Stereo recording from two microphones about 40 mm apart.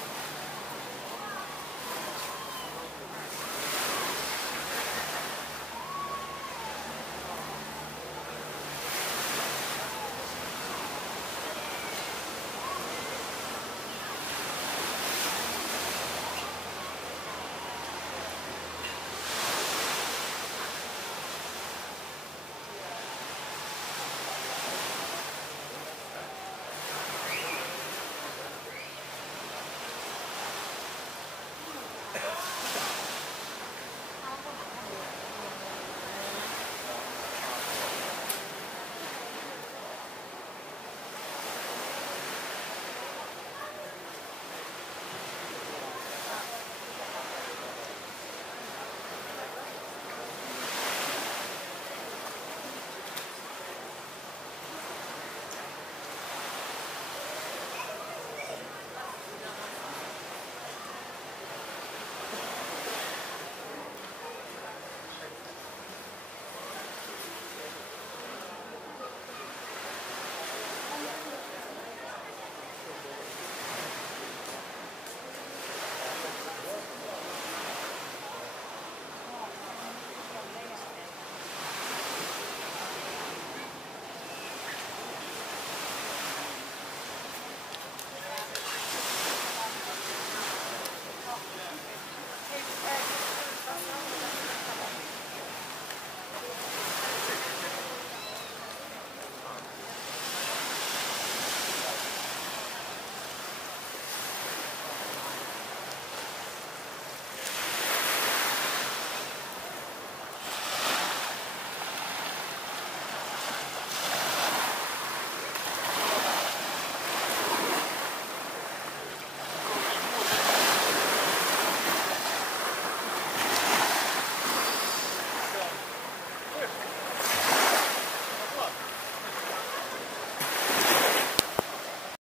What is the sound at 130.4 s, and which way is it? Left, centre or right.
Waves, left.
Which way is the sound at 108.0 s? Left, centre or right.
Left.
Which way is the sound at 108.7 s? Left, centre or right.
Centre.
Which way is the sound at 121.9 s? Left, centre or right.
Centre.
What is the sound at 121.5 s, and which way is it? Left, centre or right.
Stream, right.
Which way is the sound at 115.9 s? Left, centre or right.
Right.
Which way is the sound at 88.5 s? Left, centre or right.
Centre.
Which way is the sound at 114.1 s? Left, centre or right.
Centre.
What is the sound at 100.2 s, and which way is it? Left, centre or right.
Waves, centre.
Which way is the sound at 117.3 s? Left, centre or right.
Right.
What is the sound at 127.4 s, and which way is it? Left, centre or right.
Waves, centre.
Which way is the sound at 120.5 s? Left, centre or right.
Right.